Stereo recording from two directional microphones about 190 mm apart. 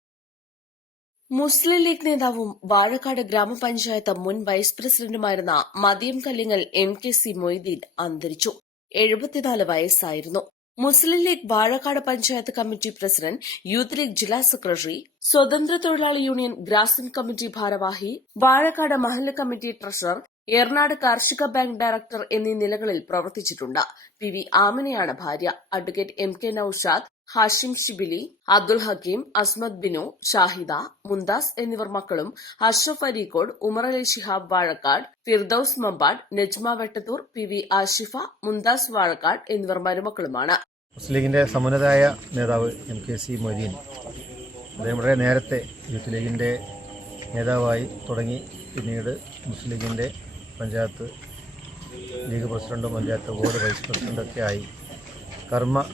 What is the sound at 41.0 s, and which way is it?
Speech, 5° right (ahead or behind).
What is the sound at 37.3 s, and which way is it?
Speech, 20° left (ahead or behind).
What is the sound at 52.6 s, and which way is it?
Speech, 5° right (ahead or behind).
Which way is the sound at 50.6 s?
5° right (ahead or behind).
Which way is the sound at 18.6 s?
10° left (ahead or behind).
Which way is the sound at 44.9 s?
5° right (ahead or behind).